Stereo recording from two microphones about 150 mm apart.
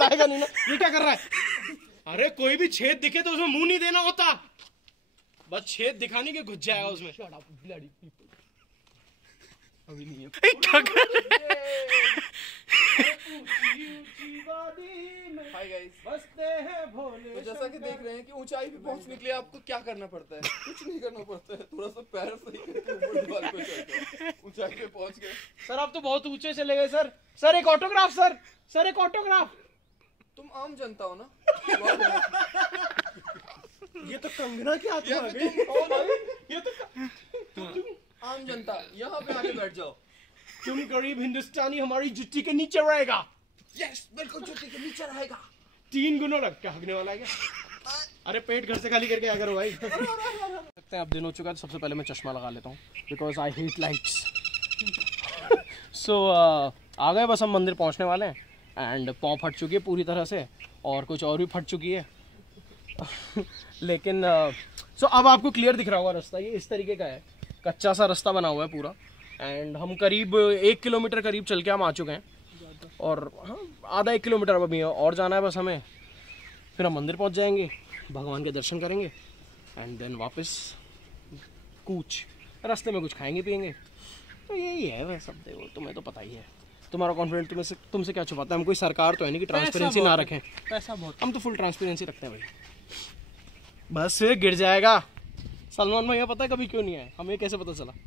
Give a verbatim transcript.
बताएगा नहीं ना। ये क्या कर रहा है? अरे कोई भी छेद दिखे तो उसमें मुंह नहीं देना होता, बस छेद दिखाने के घुस जाएगा उसमें। अभी नहीं है। क्या कर रहे हैं? हाय गाइस, बसते हैं भोले। तो जैसा कि देख रहे हैं कि ऊंचाई पे पहुंचने के लिए आपको क्या करना पड़ता है? कुछ नहीं करना पड़ता है, थोड़ा सा पैर सही करके ऊपर दीवार पे चढ़कर ऊंचाई पे पहुंच गए। सर आप तो बहुत ऊंचे चले गए सर। सर एक ऑटोग्राफ सर, सर एक ऑटोग्राफ। तुम आम जनता हो ना। ये तो कंगना की आत्मा आ गई। ये तो आम जनता, यहाँ पे आके बैठ जाओ। तुम गरीब हिंदुस्तानी हमारी जुत्ती के नीचे रहेगा। यस बिल्कुल जुत्ती के नीचे रहेगा। तीन गुना लग क्या हगने वाला है क्या? अरे पेट घर से खाली करके आया करो भाई। लगता है अब दिन हो चुका है, तो सबसे पहले मैं चश्मा लगा लेता हूँ बिकॉज आई हेट लाइट्स। सो आ गए, बस हम मंदिर पहुँचने वाले हैं। एंड पाँव फट चुकी है पूरी तरह से और कुछ और भी फट चुकी है। लेकिन सो uh, so अब आपको क्लियर दिख रहा होगा रास्ता। ये इस तरीके का है, कच्चा सा रास्ता बना हुआ है पूरा। एंड हम करीब एक किलोमीटर करीब चल के हम आ चुके हैं और हाँ आधा एक किलोमीटर अब अभी और जाना है बस हमें। फिर हम मंदिर पहुंच जाएंगे, भगवान के दर्शन करेंगे एंड देन वापस कूच। रास्ते में कुछ खाएंगे पिएंगे, तो यही है वह सब। देखो तुम्हें तो पता ही है, तुम्हारा कॉन्फिडेंस तुम्हें से तुमसे क्या छुपाता है। हम कोई सरकार तो है नहीं कि ट्रांसपेरेंसी ना रखें। पैसा बहुत, हम तो फुल ट्रांसपेरेंसी रखते हैं भाई। बस गिर जाएगा। सलमान भैया पता है कभी क्यों नहीं आए, हमें कैसे पता चला?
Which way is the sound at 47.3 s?
15° left (ahead or behind).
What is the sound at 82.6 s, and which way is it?
Speech, 25° left (ahead or behind).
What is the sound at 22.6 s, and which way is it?
Speech, 50° right (ahead or behind).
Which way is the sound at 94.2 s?
15° left (ahead or behind).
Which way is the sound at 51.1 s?
30° left (ahead or behind).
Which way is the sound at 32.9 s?
5° left (ahead or behind).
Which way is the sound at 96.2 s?
65° left (ahead or behind).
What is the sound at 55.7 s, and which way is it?
Speech, 30° left (ahead or behind).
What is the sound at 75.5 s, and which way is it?
Speech, 40° left (ahead or behind).